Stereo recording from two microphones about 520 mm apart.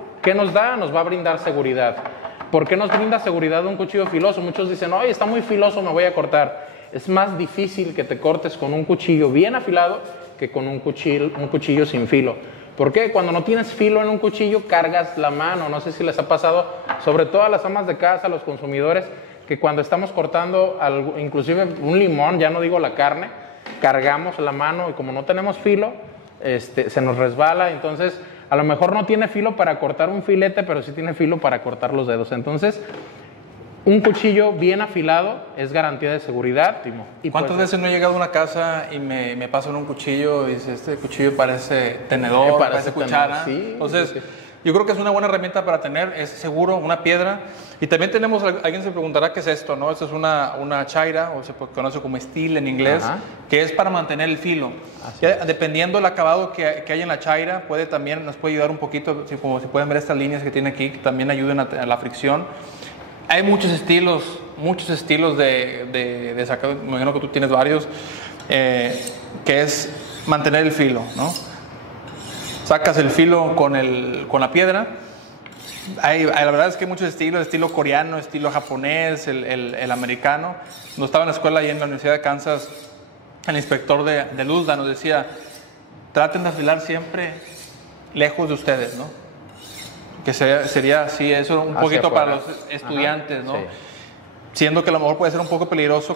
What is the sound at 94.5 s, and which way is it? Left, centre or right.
A man's voice, right.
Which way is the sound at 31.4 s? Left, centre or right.
Left.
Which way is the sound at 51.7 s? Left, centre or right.
Right.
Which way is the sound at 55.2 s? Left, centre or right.
Right.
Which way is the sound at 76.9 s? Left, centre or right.
Right.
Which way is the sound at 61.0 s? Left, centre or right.
Right.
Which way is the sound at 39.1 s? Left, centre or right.
Right.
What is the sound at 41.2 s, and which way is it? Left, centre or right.
A man's voice, right.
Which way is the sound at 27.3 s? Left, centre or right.
Left.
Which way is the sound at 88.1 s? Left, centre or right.
Right.